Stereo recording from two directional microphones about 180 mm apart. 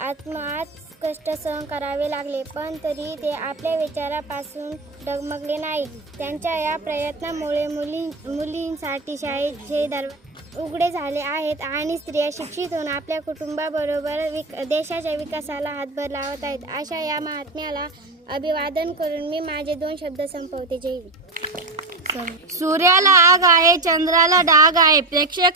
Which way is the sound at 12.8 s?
15° right (ahead or behind).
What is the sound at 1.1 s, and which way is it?
A child's voice, 10° right (ahead or behind).